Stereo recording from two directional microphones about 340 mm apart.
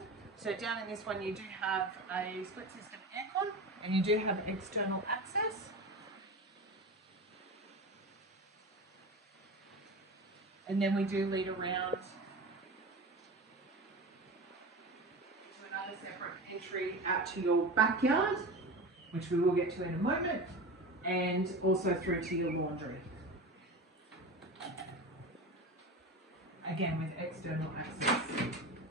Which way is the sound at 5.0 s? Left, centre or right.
Right.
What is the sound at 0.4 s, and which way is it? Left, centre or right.
A woman's voice, centre.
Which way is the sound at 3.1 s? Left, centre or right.
Centre.